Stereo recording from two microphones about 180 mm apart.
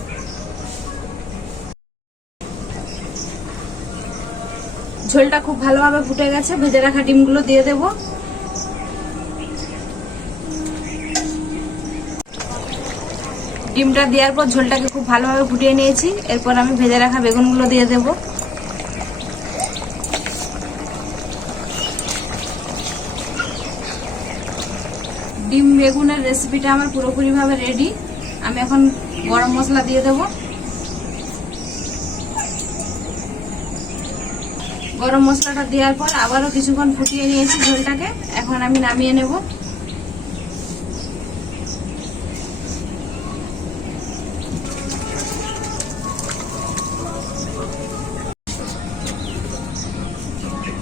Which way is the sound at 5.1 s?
5° right (ahead or behind).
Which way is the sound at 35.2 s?
5° right (ahead or behind).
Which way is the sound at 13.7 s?
5° left (ahead or behind).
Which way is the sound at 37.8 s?
Centre (ahead or behind).